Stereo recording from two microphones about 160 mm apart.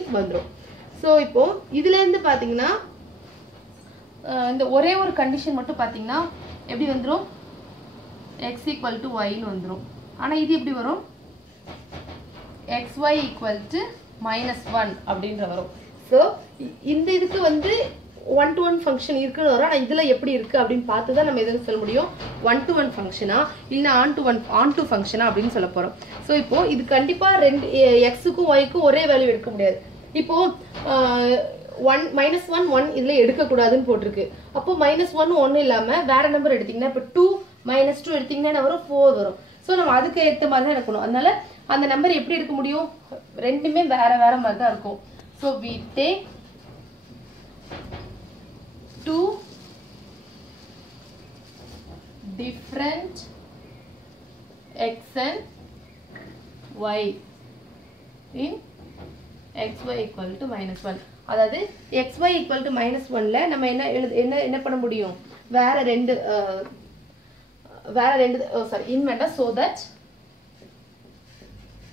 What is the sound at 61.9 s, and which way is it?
A woman's voice, 55° right (ahead or behind).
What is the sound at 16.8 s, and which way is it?
A woman's voice, 45° right (ahead or behind).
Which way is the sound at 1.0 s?
50° right (ahead or behind).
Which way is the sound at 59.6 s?
Centre (ahead or behind).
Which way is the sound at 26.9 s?
40° right (ahead or behind).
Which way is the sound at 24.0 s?
65° right (ahead or behind).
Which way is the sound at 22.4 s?
65° right (ahead or behind).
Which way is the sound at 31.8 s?
45° right (ahead or behind).